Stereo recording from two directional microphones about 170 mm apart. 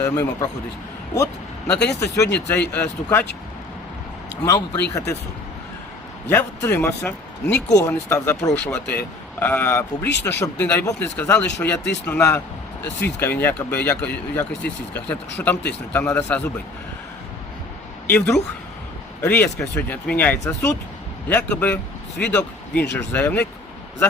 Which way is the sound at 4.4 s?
20° left (ahead or behind).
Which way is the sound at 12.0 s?
15° left (ahead or behind).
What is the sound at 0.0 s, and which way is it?
A man's voice, 20° left (ahead or behind).